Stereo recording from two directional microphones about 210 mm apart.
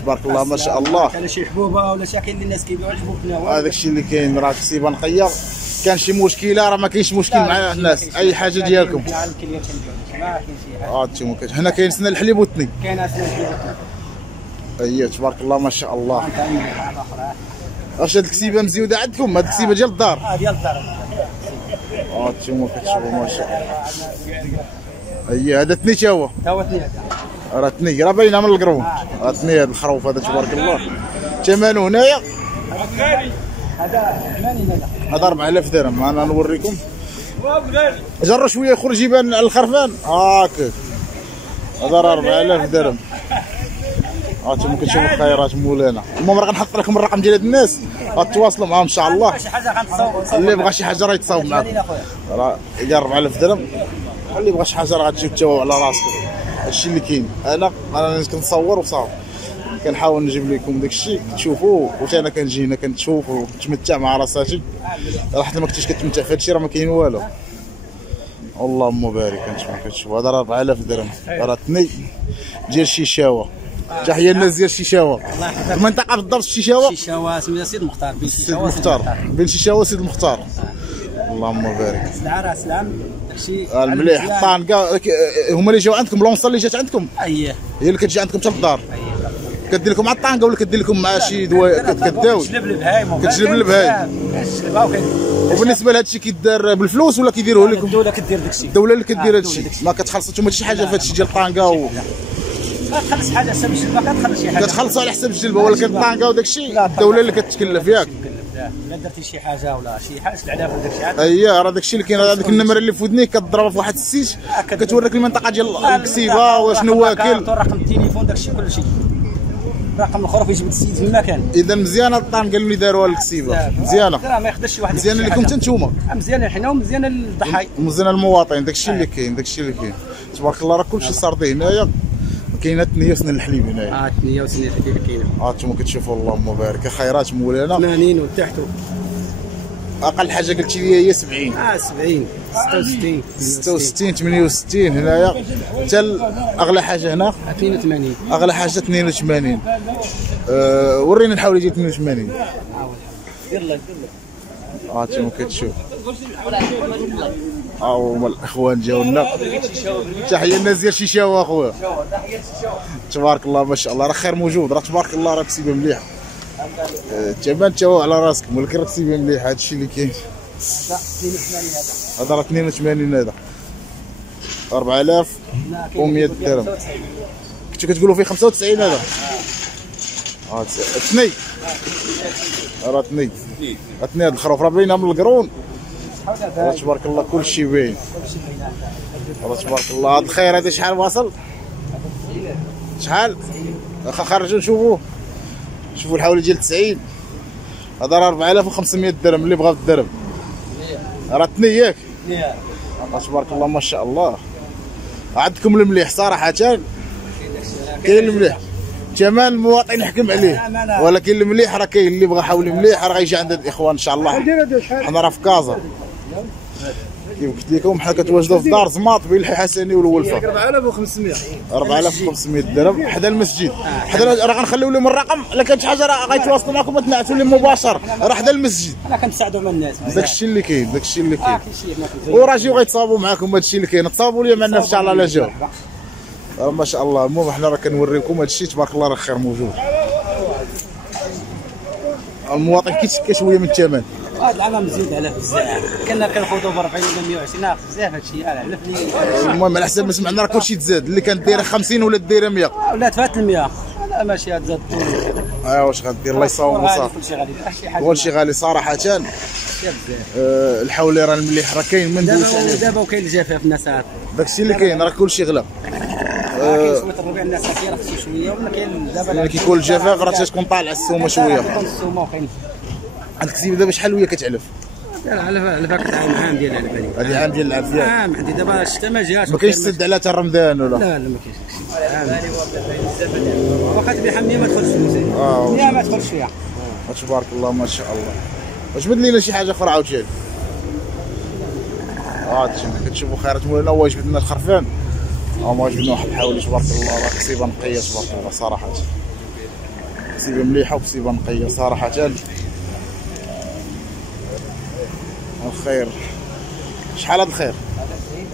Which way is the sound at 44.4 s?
5° right (ahead or behind).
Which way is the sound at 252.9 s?
10° right (ahead or behind).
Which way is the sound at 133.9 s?
60° right (ahead or behind).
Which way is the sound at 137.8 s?
55° right (ahead or behind).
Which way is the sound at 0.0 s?
Centre (ahead or behind).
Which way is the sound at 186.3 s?
20° right (ahead or behind).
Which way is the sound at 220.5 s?
55° right (ahead or behind).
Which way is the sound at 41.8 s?
5° right (ahead or behind).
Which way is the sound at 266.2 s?
5° left (ahead or behind).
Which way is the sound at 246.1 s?
Centre (ahead or behind).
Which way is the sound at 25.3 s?
5° right (ahead or behind).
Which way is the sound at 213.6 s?
Centre (ahead or behind).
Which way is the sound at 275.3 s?
55° right (ahead or behind).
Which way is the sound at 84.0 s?
5° right (ahead or behind).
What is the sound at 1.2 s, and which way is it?
Speech, 30° right (ahead or behind).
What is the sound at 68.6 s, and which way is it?
Speech, 10° right (ahead or behind).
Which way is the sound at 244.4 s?
30° right (ahead or behind).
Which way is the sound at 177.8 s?
5° right (ahead or behind).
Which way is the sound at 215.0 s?
Centre (ahead or behind).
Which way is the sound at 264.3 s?
15° right (ahead or behind).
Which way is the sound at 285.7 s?
40° right (ahead or behind).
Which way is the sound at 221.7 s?
Centre (ahead or behind).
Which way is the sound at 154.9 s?
5° right (ahead or behind).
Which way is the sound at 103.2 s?
15° right (ahead or behind).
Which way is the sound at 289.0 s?
5° right (ahead or behind).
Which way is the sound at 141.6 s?
60° right (ahead or behind).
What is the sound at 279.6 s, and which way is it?
Speech, 10° right (ahead or behind).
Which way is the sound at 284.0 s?
50° right (ahead or behind).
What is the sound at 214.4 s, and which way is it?
Speech, 45° left (ahead or behind).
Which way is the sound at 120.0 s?
25° right (ahead or behind).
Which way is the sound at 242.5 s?
5° right (ahead or behind).